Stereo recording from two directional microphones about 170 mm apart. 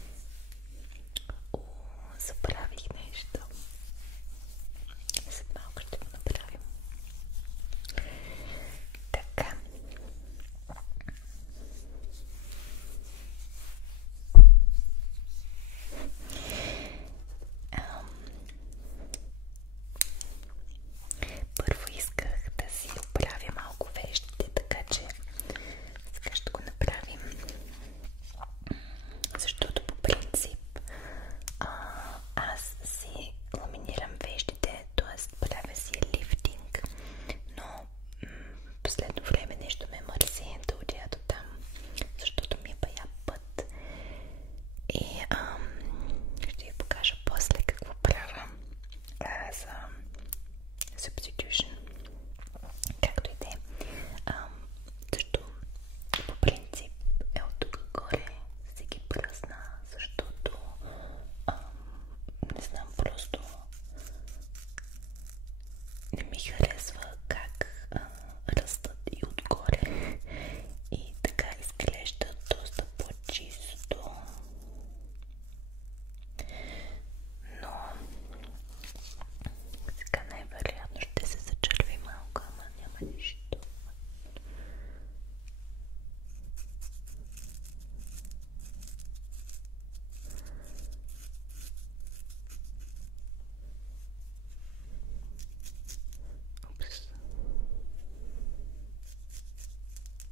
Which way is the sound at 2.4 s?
15° left (ahead or behind).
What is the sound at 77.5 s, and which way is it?
Whispering, 10° left (ahead or behind).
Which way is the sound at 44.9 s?
75° right (ahead or behind).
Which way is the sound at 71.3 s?
40° right (ahead or behind).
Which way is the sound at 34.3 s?
75° left (ahead or behind).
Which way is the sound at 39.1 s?
50° right (ahead or behind).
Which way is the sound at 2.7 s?
35° left (ahead or behind).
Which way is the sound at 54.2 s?
40° right (ahead or behind).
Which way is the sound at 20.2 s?
25° left (ahead or behind).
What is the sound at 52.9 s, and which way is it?
Whispering, 35° right (ahead or behind).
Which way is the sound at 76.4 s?
40° right (ahead or behind).